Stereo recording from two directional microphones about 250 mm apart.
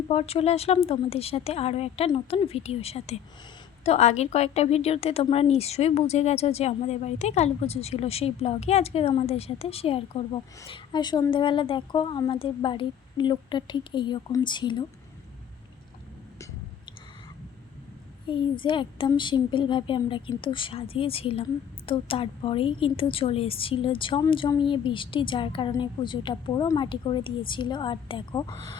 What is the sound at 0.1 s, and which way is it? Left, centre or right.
A woman's voice, left.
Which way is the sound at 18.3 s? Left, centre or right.
Left.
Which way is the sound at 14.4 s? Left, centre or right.
Centre.